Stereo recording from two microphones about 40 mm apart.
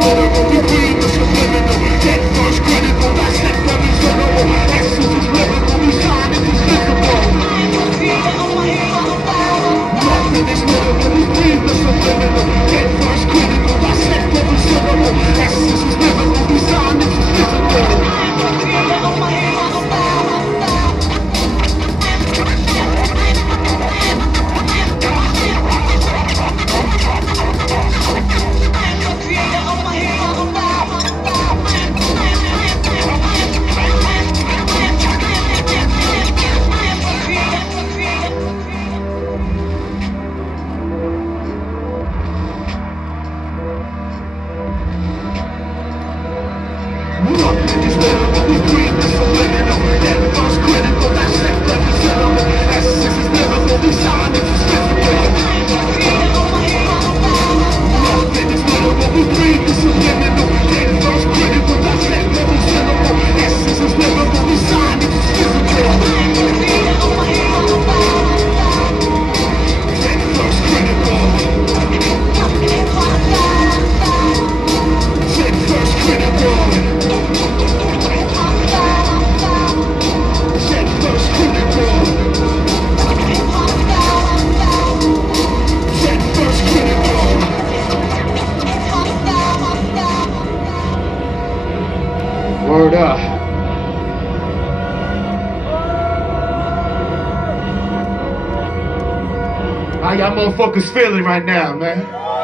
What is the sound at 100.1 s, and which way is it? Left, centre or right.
A man's voice, right.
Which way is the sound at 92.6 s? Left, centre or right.
Centre.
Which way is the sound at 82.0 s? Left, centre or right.
Centre.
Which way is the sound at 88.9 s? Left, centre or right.
Centre.